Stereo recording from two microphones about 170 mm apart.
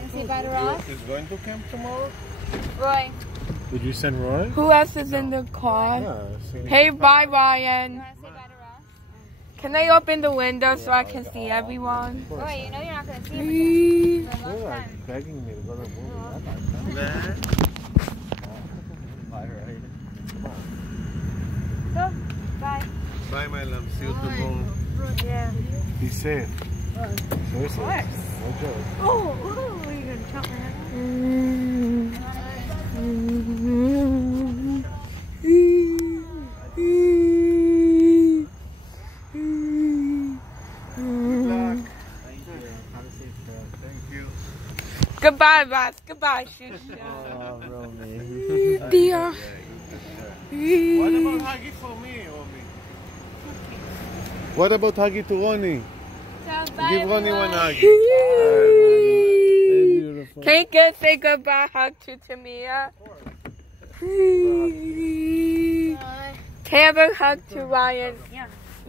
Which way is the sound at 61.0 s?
60° right (ahead or behind).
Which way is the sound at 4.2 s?
50° right (ahead or behind).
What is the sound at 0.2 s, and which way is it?
A woman's voice, 25° right (ahead or behind).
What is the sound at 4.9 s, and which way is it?
A woman's voice, 25° right (ahead or behind).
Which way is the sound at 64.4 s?
15° left (ahead or behind).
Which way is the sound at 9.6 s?
20° right (ahead or behind).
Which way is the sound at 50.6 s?
Centre (ahead or behind).